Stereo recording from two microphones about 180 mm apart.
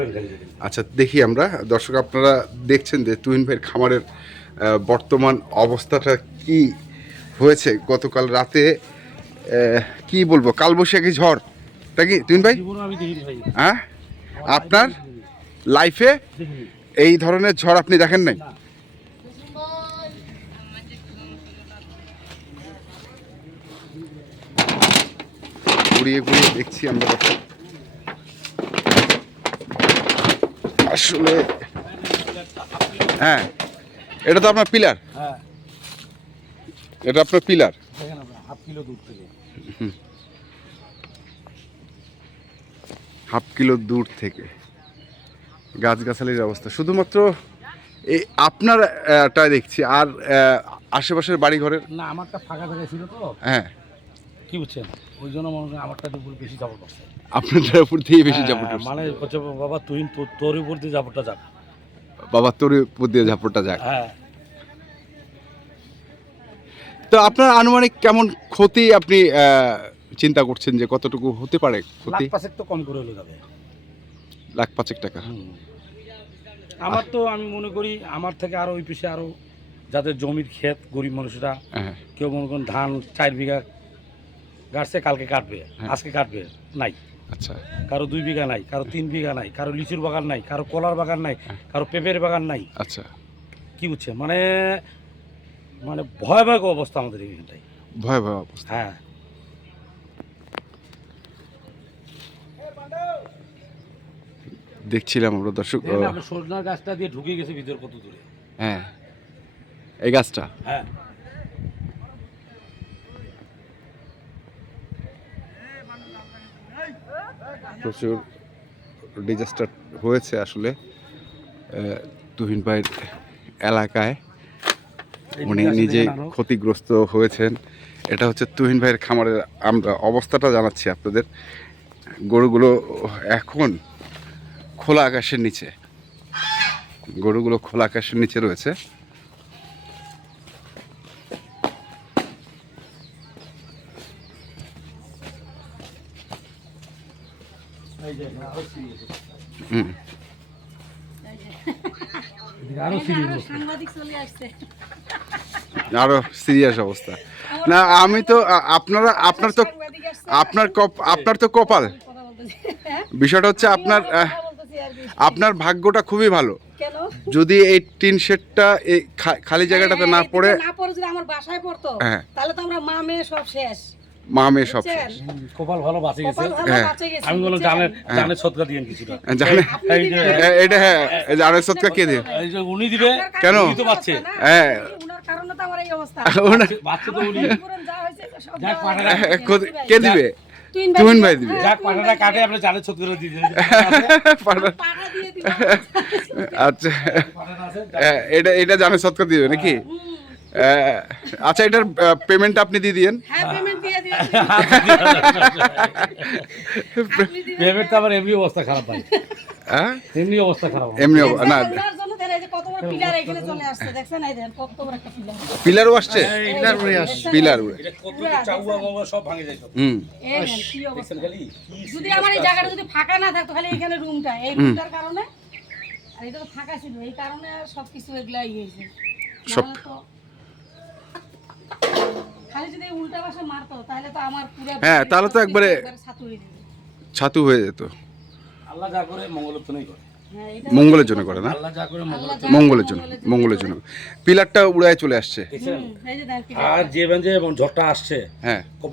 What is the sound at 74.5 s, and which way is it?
Speech, 5° right (ahead or behind).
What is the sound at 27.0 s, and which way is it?
Speech, 35° left (ahead or behind).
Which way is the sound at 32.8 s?
35° right (ahead or behind).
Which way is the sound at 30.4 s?
15° right (ahead or behind).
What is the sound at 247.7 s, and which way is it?
Speech, 90° left.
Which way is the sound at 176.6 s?
5° right (ahead or behind).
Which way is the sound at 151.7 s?
85° left.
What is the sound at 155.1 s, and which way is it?
Chicken, 60° left (ahead or behind).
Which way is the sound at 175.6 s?
30° right (ahead or behind).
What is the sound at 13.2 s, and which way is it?
Speech, 10° left (ahead or behind).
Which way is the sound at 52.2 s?
10° left (ahead or behind).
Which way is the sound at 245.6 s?
75° left (ahead or behind).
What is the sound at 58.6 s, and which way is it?
Speech, 15° left (ahead or behind).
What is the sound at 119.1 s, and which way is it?
Speech, 5° left (ahead or behind).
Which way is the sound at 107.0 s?
55° left (ahead or behind).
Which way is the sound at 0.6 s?
Centre (ahead or behind).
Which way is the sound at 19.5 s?
80° left.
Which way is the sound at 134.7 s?
Centre (ahead or behind).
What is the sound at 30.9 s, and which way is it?
Speech, 5° right (ahead or behind).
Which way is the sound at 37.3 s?
Centre (ahead or behind).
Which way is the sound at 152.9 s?
70° left (ahead or behind).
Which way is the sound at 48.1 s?
Centre (ahead or behind).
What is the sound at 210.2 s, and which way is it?
Speech, 60° right (ahead or behind).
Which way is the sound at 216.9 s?
30° left (ahead or behind).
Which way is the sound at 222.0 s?
80° left.